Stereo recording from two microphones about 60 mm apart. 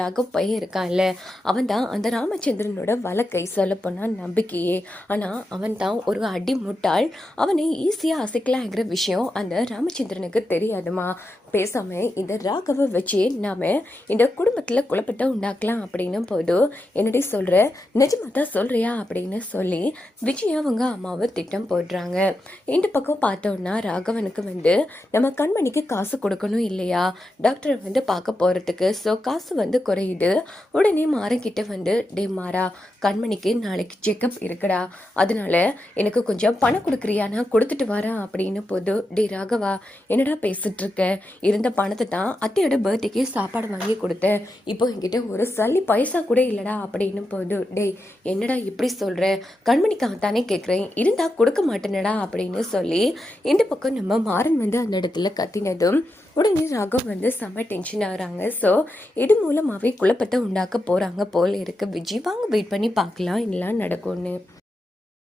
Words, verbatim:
பையன் இருக்கான்ல, அவன் தான் அந்த ராமச்சந்திரனோட வழக்கை சொல்லப்போனால் நம்பிக்கையே. ஆனால் அவன் தான் ஒரு அடி முட்டாள். அவனை ஈஸியாக அசைக்கலாங்கிற விஷயம் அந்த ராமச்சந்திரனுக்கு தெரியாதுமா. பேசாமல் இந்த ராகவை வச்சு நாம் இந்த குடும்பத்தில் குழப்பத்தை உண்டாக்கலாம் அப்படின்னு போது என்னடி சொல்கிற, நிஜமாக தான் சொல்கிறியா அப்படின்னு சொல்லி விஜய் அவங்க அம்மாவை திட்டம் போடுறாங்க. இந்த பக்கம் பார்த்தோன்னா ராகவனுக்கு வந்து நம்ம கண்மணிக்கு காசு கொடுக்கணும் இல்லையா, டாக்டரை வந்து பார்க்க போகிறதுக்கு. ஸோ காசு வந்து குறையுது. உடனே மாறக்கிட்ட வந்து, டே மாறா, கண்மணிக்கு நாளைக்கு செக்கப் இருக்குடா, அதனால எனக்கு கொஞ்சம் பணம் கொடுக்குறியா, நான் கொடுத்துட்டு வரேன் அப்படின்னு போது, டே ராகவா என்னடா பேசிட்டு இருக்க, இருந்த பணத்தை தான் அத்தையோட பர்த்டேக்கு சாப்பாடு வாங்கி கொடுத்தேன், இப்போ என்கிட்ட ஒரு சல்லி பைசா கூட இல்லடா அப்படின்னு போது, டே என்னடா இப்படி சொல்ற, கண்மணிக்காக தானே கேட்குறேன், இருந்தா கொடுக்க மாட்டேனடா அப்படின்னு சொல்லி இந்த பக்கம் நம்ம மாறன் வந்து அந்த இடத்துல கத்தினதும் உடனே ராகவ் வந்து செம்ம டென்ஷன் ஆகுறாங்க. ஸோ இது மூலமாகவே குழப்பத்தை உண்டாக்க போகிறாங்க போல் இருக்கு. விஜய் வாங்க வெயிட் பண்ணி பார்க்கலாம் என்னெல்லாம் நடக்கும்னு.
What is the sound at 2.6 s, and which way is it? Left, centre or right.
A woman's voice, left.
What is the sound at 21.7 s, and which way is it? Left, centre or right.
Speech, centre.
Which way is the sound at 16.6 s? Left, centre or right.
Left.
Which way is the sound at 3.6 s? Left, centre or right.
Left.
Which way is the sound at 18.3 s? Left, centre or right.
Left.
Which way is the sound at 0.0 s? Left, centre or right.
Centre.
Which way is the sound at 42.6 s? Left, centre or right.
Centre.